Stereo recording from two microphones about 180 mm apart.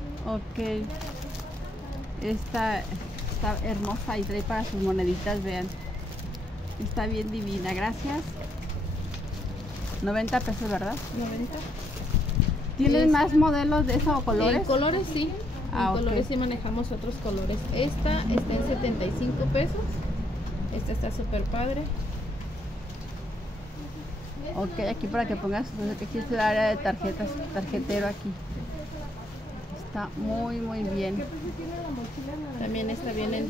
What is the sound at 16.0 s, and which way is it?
A woman's voice, 30° left (ahead or behind).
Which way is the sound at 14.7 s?
30° left (ahead or behind).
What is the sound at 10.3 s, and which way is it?
Speech, 5° left (ahead or behind).